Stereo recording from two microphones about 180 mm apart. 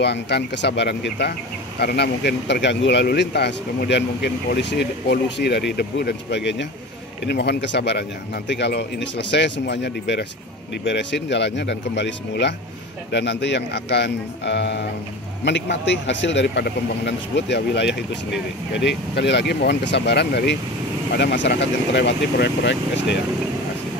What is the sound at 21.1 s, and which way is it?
A man's voice, 80° left.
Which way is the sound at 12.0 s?
70° left (ahead or behind).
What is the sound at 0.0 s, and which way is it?
Speech, 70° left (ahead or behind).